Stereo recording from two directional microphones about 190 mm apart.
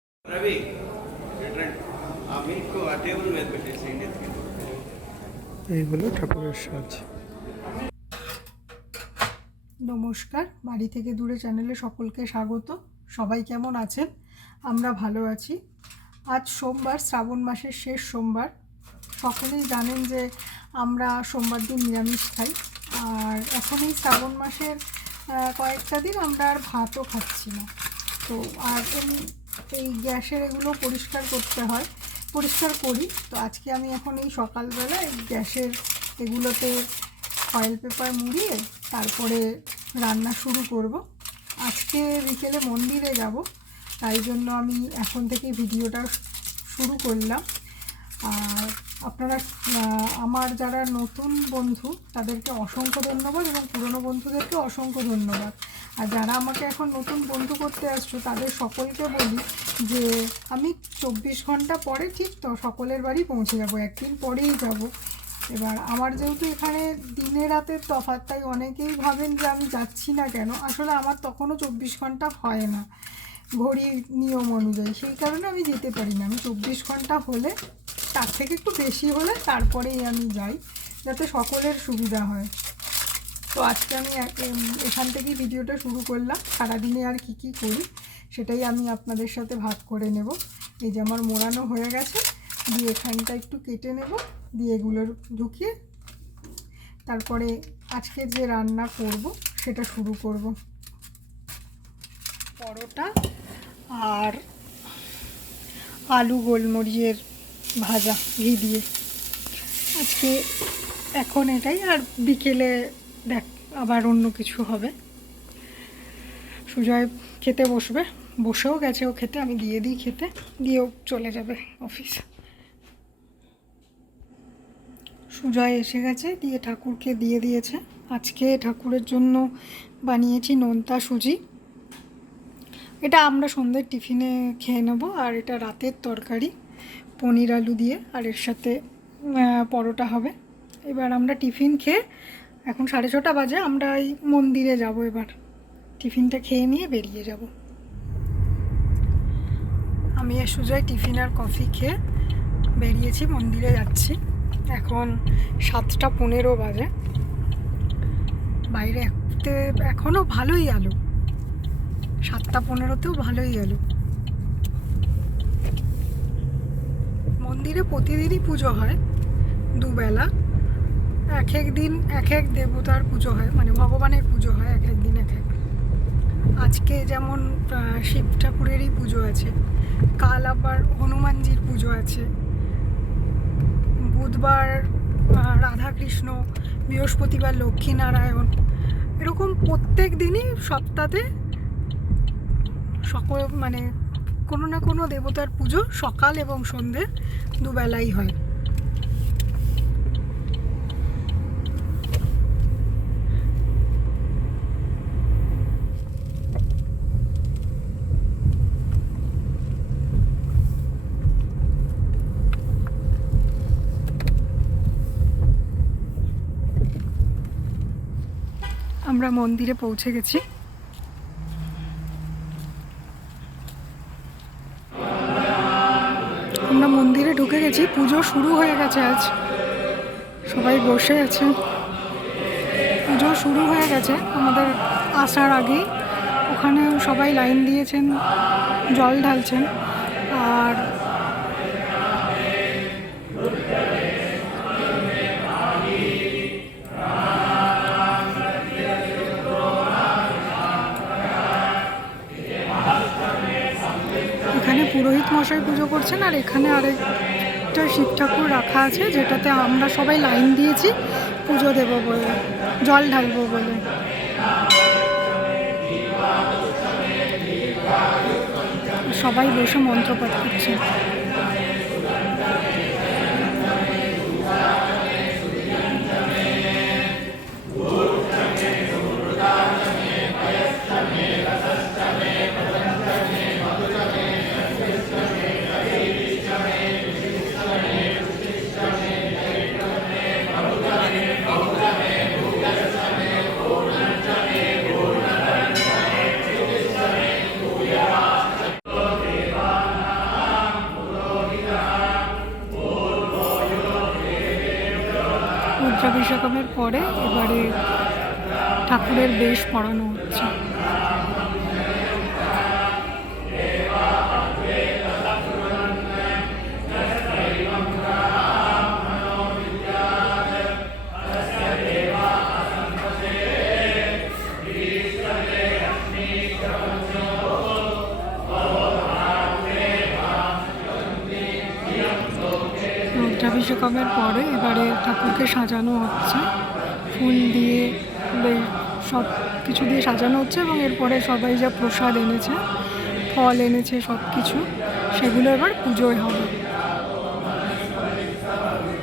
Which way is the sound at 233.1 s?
Centre (ahead or behind).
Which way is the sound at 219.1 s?
5° right (ahead or behind).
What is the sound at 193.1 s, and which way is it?
Speech, 5° right (ahead or behind).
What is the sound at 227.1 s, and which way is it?
Speech, 10° right (ahead or behind).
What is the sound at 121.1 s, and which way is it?
Speech, 5° right (ahead or behind).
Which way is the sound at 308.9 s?
5° right (ahead or behind).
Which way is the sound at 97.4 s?
10° right (ahead or behind).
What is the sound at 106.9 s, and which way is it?
Speech, 20° right (ahead or behind).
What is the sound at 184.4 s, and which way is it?
Speech, 5° right (ahead or behind).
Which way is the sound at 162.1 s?
5° right (ahead or behind).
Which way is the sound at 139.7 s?
Centre (ahead or behind).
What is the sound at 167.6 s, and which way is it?
Speech, centre (ahead or behind).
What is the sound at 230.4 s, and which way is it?
A man's voice, 10° right (ahead or behind).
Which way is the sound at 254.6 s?
15° right (ahead or behind).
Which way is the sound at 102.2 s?
10° right (ahead or behind).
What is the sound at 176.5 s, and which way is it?
Speech, centre (ahead or behind).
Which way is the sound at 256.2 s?
20° right (ahead or behind).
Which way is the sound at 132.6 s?
Centre (ahead or behind).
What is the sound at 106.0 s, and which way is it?
Speech, 10° right (ahead or behind).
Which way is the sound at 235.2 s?
Centre (ahead or behind).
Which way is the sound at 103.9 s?
10° right (ahead or behind).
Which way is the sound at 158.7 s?
10° right (ahead or behind).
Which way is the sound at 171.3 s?
5° right (ahead or behind).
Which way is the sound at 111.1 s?
5° right (ahead or behind).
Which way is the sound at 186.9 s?
Centre (ahead or behind).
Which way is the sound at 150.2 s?
5° right (ahead or behind).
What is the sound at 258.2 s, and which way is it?
A woman's voice, 10° right (ahead or behind).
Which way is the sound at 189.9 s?
5° right (ahead or behind).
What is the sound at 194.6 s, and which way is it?
Speech, 15° right (ahead or behind).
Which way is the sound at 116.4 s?
5° right (ahead or behind).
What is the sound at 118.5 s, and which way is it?
Speech, 15° right (ahead or behind).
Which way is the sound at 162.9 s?
5° right (ahead or behind).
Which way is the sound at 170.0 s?
Centre (ahead or behind).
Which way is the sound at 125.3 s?
10° right (ahead or behind).